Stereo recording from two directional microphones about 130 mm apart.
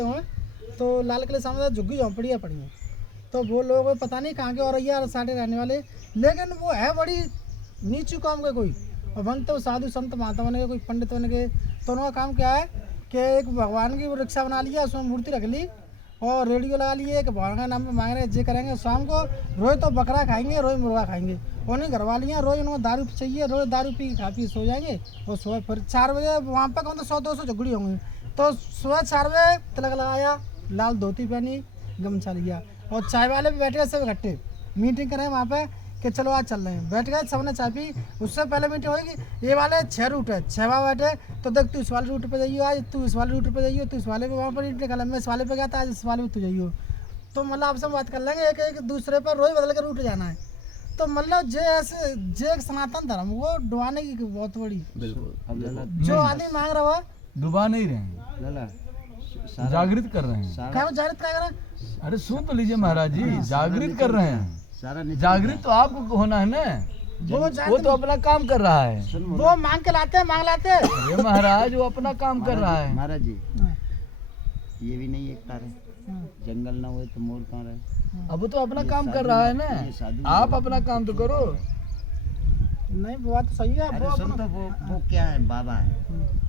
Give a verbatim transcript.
तो लाल किले सामने झुग्गी झोंपड़ियाँ पड़ी हैं, तो वो लोग पता नहीं कहाँ के औरैया साढ़े रहने वाले, लेकिन वो है बड़ी नीचू काम के कोई, और बनते वो साधु संत महात्मा बने के, कोई पंडित बने के। तो उनका काम क्या है कि एक भगवान की रिक्शा बना लिया, उसमें मूर्ति रख ली और रेडियो लगा लिए कि भगवान का नाम पे मांग रहे जे करेंगे। शाम को रोज तो बकरा खाएंगे, रोज मुर्गा खाएंगे, उन्हें घर वालियाँ रोज उनको दारू चाहिए, रोज दारू पी खा पी सो जाएंगे और सुबह फिर चार बजे वहाँ पे कौन तो सौ दो सौ झुगड़ी होंगी। तो सुबह चार बजे तिलक लगाया, लाल धोती पहनी, गमछा लिया और चाय वाले भी बैठ गए सब इकट्ठे, मीटिंग करें वहाँ पे कि चलो आज चल रहे हैं। बैठ गए सबने चाय पी, उससे पहले मीटिंग होगी, ये वाले छः रूट है, छः वहाँ बैठे तो देख तू इस वाले रूट पे जाइयो, आज तू इस वाले रूट पे जाइयो, तू इस वाले पे वहाँ पर निकल, मैं इस वाले पे गया था, आज इस वाले पे तू जाइयो। तो मतलब आपसे बात कर लेंगे, एक एक दूसरे पर रोज बदल कर रूट जाना है। तो मतलब जे ऐसे जे एक सनातन धर्म वो डुबाने की बहुत बड़ी, बिल्कुल जो आदमी मांग रहा है डुबा नहीं रहे हैं, जागृत कर रहे हैं। क्या जागृत कर रहे हैं? अरे सुन तो लीजिए महाराज जी, जागृत कर रहे हैं। जागृत तो आपको होना है ना, वो वो तो अपना काम कर रहा है, वो मांग के लाते हैं, मांग लाते हैं। ये महाराज वो अपना काम कर रहा है। महाराज जी ये भी नहीं एकता रहे, जंगल ना हो तो मोर कहाँ रहे। अब तो अपना काम कर रहा है ना, आप अपना काम तो करो। नहीं वो बात तो सही है। वो, वो, वो क्या है, बाबा है,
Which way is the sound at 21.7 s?
30° left (ahead or behind).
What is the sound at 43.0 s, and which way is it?
Speech, 25° left (ahead or behind).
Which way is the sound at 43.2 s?
25° left (ahead or behind).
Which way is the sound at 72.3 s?
10° right (ahead or behind).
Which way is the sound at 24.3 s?
35° left (ahead or behind).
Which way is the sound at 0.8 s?
30° left (ahead or behind).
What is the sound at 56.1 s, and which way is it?
Speech, 35° left (ahead or behind).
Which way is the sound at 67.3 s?
25° left (ahead or behind).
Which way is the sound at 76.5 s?
10° left (ahead or behind).